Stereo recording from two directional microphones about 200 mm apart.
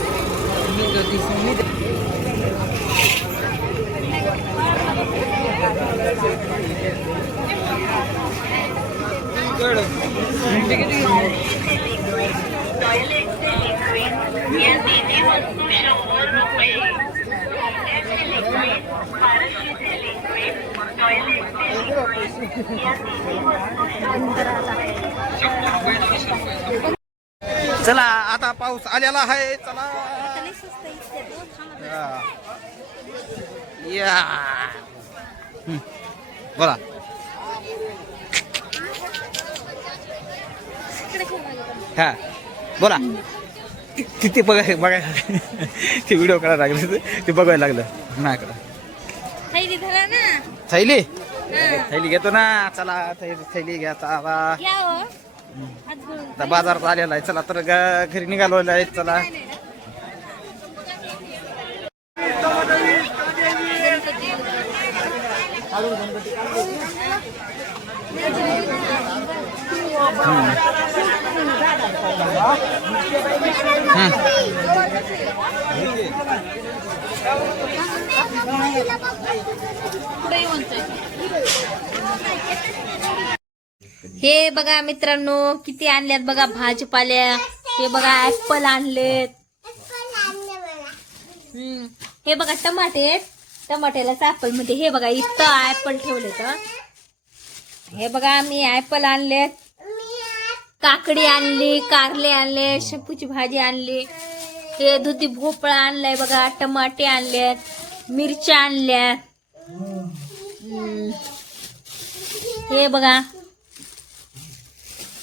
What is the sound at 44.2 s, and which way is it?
Speech, 15° left (ahead or behind).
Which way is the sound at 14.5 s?
45° left (ahead or behind).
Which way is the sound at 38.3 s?
Centre (ahead or behind).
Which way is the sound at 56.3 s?
Centre (ahead or behind).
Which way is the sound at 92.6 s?
10° left (ahead or behind).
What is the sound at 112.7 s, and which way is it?
A woman's voice, 10° right (ahead or behind).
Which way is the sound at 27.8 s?
Centre (ahead or behind).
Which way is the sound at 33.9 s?
Centre (ahead or behind).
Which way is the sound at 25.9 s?
45° right (ahead or behind).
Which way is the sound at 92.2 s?
5° right (ahead or behind).